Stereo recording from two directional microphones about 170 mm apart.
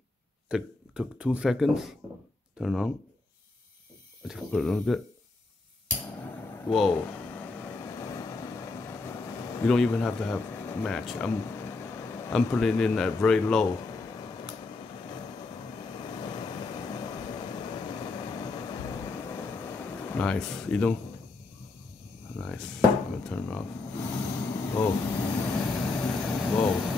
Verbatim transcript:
Took, took two seconds. Turn on. I just put it a little bit. Whoa. You don't even have to have match. I'm I'm putting it in at very low. Nice, you know? Nice. I'm gonna turn it off. Whoa. Whoa.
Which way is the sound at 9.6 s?
5° left (ahead or behind).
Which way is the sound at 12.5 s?
5° left (ahead or behind).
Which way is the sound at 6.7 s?
5° left (ahead or behind).